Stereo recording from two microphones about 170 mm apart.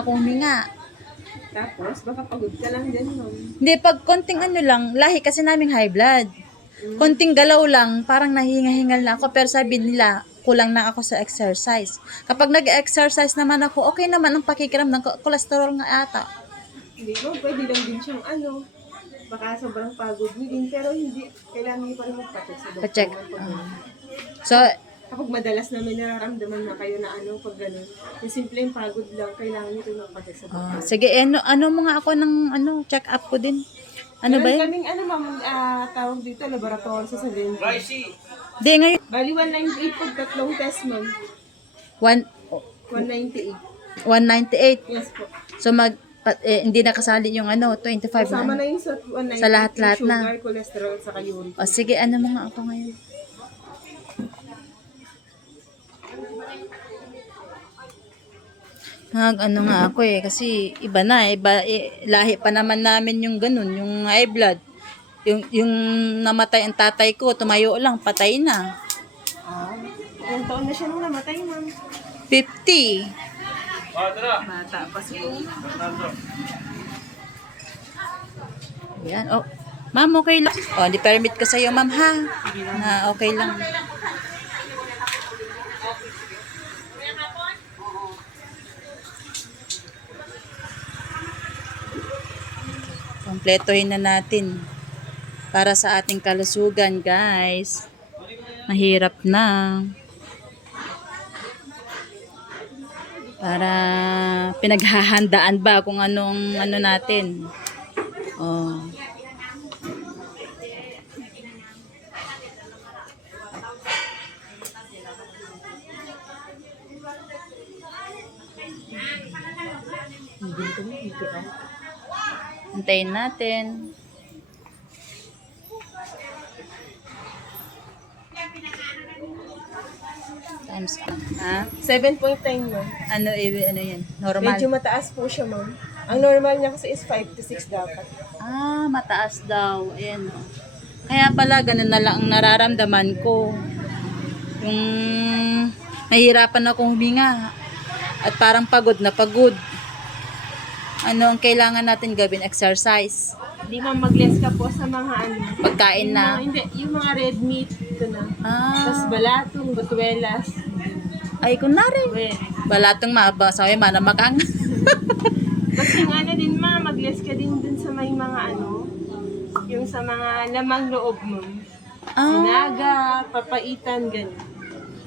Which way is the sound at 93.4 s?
55° left (ahead or behind).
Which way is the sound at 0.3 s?
50° left (ahead or behind).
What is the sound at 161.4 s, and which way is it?
A woman's voice, 70° left (ahead or behind).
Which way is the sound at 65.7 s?
60° left (ahead or behind).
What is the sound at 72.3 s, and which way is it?
A woman's voice, 65° left (ahead or behind).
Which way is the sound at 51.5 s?
65° left (ahead or behind).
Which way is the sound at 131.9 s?
45° left (ahead or behind).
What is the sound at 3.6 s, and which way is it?
A woman's voice, 50° left (ahead or behind).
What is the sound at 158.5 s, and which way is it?
Speech, 70° left (ahead or behind).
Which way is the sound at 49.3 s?
60° left (ahead or behind).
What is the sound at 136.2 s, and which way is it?
A woman's voice, 40° left (ahead or behind).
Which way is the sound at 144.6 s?
45° left (ahead or behind).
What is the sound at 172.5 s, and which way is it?
Speech, 25° left (ahead or behind).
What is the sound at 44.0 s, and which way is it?
A woman's voice, 60° left (ahead or behind).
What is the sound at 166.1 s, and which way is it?
Vehicle, 20° left (ahead or behind).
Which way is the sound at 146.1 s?
55° left (ahead or behind).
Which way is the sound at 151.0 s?
60° left (ahead or behind).